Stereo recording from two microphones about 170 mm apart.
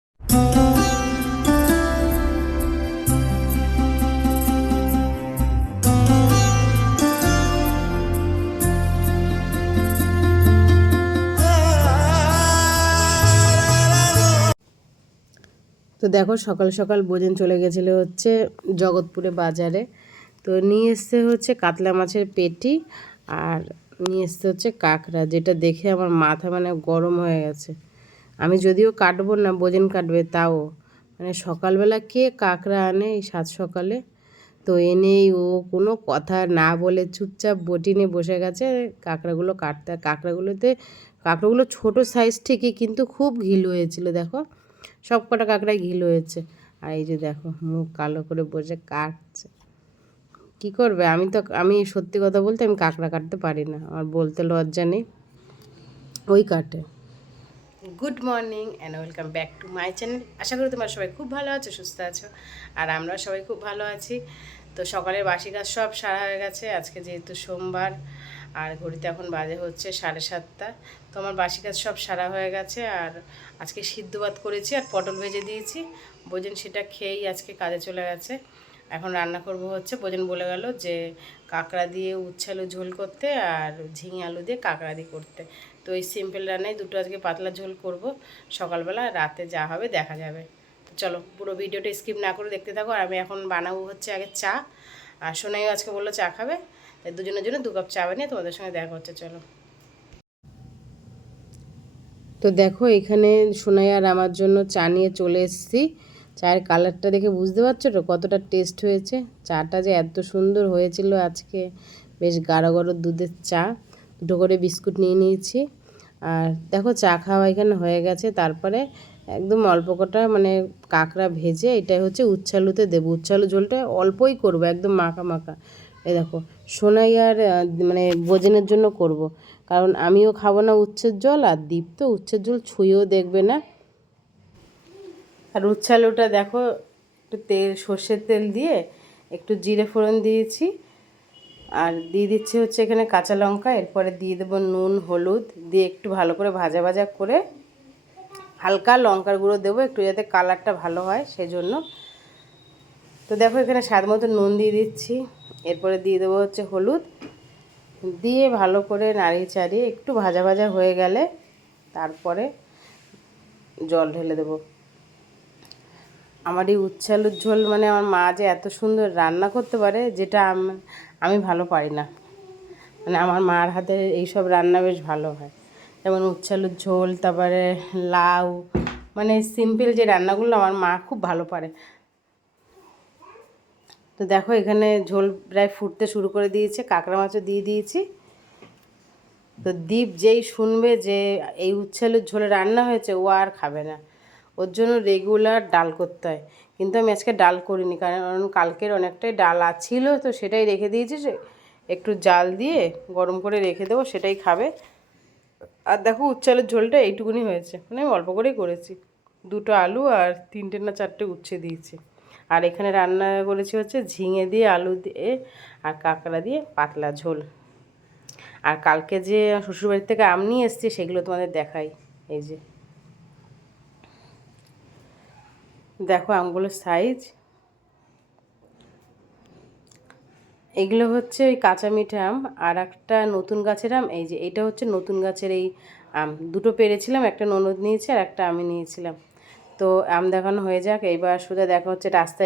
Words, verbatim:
তো দেখো সকাল সকাল বোঝেন চলে গেছিলো হচ্ছে জগৎপুরে বাজারে। তো নিয়ে এসছে হচ্ছে কাতলা মাছের পেটি আর নিয়ে এসছে হচ্ছে কাঁকড়া, যেটা দেখে আমার মাথা মানে গরম হয়ে গেছে। আমি যদিও কাটবো না, বোঝেন কাটবে, তাও মানে সকালবেলা কে কাঁকড়া আনে এই সাত সকালে। তো এনেই ও কোনো কথা না বলে চুপচাপ বটি নিয়ে বসে গেছে কাঁকড়াগুলো কাটতে। কাঁকড়াগুলোতে কাঁকড়াগুলো ছোটো সাইজ ঠিকই, কিন্তু খুব ঘিল হয়েছিল। দেখো সব কটা কাঁকড়ায় ঘিল হয়েছে। আর এই যে দেখো মুখ কালো করে বসে কাটছে। কি করবে, আমি তো আমি সত্যি কথা বলতে আমি কাঁকড়া কাটতে পারি না, আমার বলতে লজ্জা নেই, ওই কাটে। Good morning and welcome back to my channel. আশা করি তোমরা সবাই খুব ভালো আছো, সুস্থ আছো, আর আমরা সবাই খুব ভালো আছি। তো সকালের বাসি কাজ সব সারা হয়ে গেছে। আজকে যেহেতু সোমবার আর ঘড়িতে এখন বাজে হচ্ছে সাড়ে সাতটা। তো আমার বাসি কাজ সব সারা হয়ে গেছে। আর আজকে সিদ্ধ ভাত করেছি আর পটল ভেজে দিয়েছি। বোঝেন সেটা খেয়েই আজকে কাজে চলে গেছে। এখন রান্না করব হচ্ছে, বোঝেন বলে গেল যে কাঁকড়া দিয়ে উচ্ছে আলু ঝোল করতে আর ঝিঙে আলু দিয়ে কাঁকড়া দিয়ে করতে। তো এই সিম্পল রান্নায় দুটো আজকে পাতলা ঝোল করব। সকালবেলা রাতে যা হবে দেখা যাবে। তো চলো পুরো ভিডিওটা স্কিপ না করে দেখতে থাকো। আর আমি এখন বানাবো হচ্ছে আগে চা, আর সোনাইও আজকে বললো চা খাবে, তাই দুজনের জন্য দু কাপ চা বানিয়ে তোমাদের সঙ্গে দেখা হচ্ছে। চলো। তো দেখো এখানে সোনাই আর আমার জন্য চা নিয়ে চলে এসেছি। চায়ের কালারটা দেখে বুঝতে পারছো তো কতটা টেস্ট হয়েছে। চাটা যে এত সুন্দর হয়েছিল আজকে, বেশ গাঢ় গাঢ় দুধের চা। দুটো করে বিস্কুট নিয়ে নিয়েছি। আর দেখো চা খাওয়া এখানে হয়ে গেছে। তারপরে একদম অল্প কটা মানে কাঁকড়া ভেজে এটাই হচ্ছে উচ্ছে আলুতে দেবো। উচ্ছে আলু ঝোলটা অল্পই করবো, একদম মাখা মাখা। এই দেখো সোনাই আর মানে বোঝেনের জন্য করব, কারণ আমিও খাবো না উচ্ছের জল, আর দীপ তো উচ্ছের জল ছুঁয়েও দেখবে না। আর উচ্ছে আলুটা দেখো একটু তেল, সর্ষের তেল দিয়ে একটু জিরে ফোড়ন দিয়েছি, আর দিয়ে দিচ্ছি হচ্ছে এখানে কাঁচা লঙ্কা। এরপরে দিয়ে দেবো নুন হলুদ দিয়ে একটু ভালো করে ভাজা ভাজা করে হালকা লঙ্কার গুঁড়ো দেবো, একটু যাতে কালারটা ভালো হয় সেই জন্য। তো দেখো এখানে স্বাদ মতো নুন দিয়ে দিচ্ছি। এরপরে দিয়ে দেবো হচ্ছে হলুদ দিয়ে ভালো করে নাড়িয়ে চাড়িয়ে একটু ভাজা ভাজা হয়ে গেলে তারপরে জল ঢেলে দেবো। আমার এই উচ্ছে আলুর ঝোল মানে আমার মা যে এত সুন্দর রান্না করতে পারে, যেটা আমি ভালো পারি না। মানে আমার মার হাতে এইসব রান্না বেশ ভালো হয়, যেমন উচ্ছে আলুর ঝোল, তারপরে লাউ, মানে সিম্পল যে রান্নাগুলো আমার মা খুব ভালো পারে। তো দেখো এখানে ঝোল প্রায় ফুটতে শুরু করে দিয়েছে, কাঁকড়া মাছও দিয়ে দিয়েছি। তো দীপ যেই শুনবে যে এই উচ্ছে আলুর ঝোলে রান্না হয়েছে, ও আর খাবে না, ওর জন্য রেগুলার ডাল করতে হয়। কিন্তু আমি আজকে ডাল করিনি, কারণ কালকের অনেকটাই ডাল ছিল, তো সেটাই রেখে দিয়েছি, একটু জাল দিয়ে গরম করে রেখে দেবো, সেটাই খাবে। আর দেখো উচ্ছে আলুর ঝোলটা এইটুকুনি হয়েছে, মানে আমি অল্প করেই করেছি। দুটো আলু আর তিনটে না চারটে উচ্ছে দিয়েছি। আর এখানে রান্না করেছি হচ্ছে ঝিঙে দিয়ে আলু দিয়ে আর কাঁকড়া দিয়ে পাতলা ঝোল। আর কালকে যে শ্বশুরবাড়ির থেকে আম নিয়ে এসেছি সেগুলো তোমাদের দেখাই। এই যে দেখো আমগুলোর সাইজ। এগুলো হচ্ছে ওই কাঁচা মিঠে আম, আর একটা নতুন গাছের আম। এই যে এটা হচ্ছে নতুন গাছের এই আম, দুটো পেরেছিলাম, একটা ননদ নিয়েছে আর একটা আমি নিয়েছিলাম। তো আম দেখানো হয়ে যাক, এইবার সোজা দেখা হচ্ছে রাস্তায়।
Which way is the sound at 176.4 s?
10° right (ahead or behind).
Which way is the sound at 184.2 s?
10° right (ahead or behind).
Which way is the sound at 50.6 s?
20° right (ahead or behind).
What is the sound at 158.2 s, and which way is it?
A woman's voice, 20° right (ahead or behind).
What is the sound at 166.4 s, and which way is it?
A woman's voice, 10° right (ahead or behind).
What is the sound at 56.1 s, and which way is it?
Speech, 25° right (ahead or behind).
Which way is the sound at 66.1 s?
Centre (ahead or behind).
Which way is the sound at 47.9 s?
20° right (ahead or behind).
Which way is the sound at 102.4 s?
30° right (ahead or behind).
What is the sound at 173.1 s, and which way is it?
A woman's voice, 5° right (ahead or behind).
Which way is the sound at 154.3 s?
5° right (ahead or behind).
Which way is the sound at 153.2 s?
10° right (ahead or behind).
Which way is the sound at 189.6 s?
10° right (ahead or behind).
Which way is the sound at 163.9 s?
15° right (ahead or behind).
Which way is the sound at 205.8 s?
10° right (ahead or behind).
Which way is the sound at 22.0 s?
20° right (ahead or behind).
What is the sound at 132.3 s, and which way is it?
A woman's voice, 25° right (ahead or behind).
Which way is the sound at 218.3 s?
5° right (ahead or behind).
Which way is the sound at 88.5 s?
Centre (ahead or behind).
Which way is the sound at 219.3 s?
5° right (ahead or behind).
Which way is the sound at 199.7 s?
Centre (ahead or behind).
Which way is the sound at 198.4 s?
5° left (ahead or behind).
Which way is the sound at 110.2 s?
20° right (ahead or behind).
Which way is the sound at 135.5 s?
10° right (ahead or behind).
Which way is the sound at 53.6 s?
10° right (ahead or behind).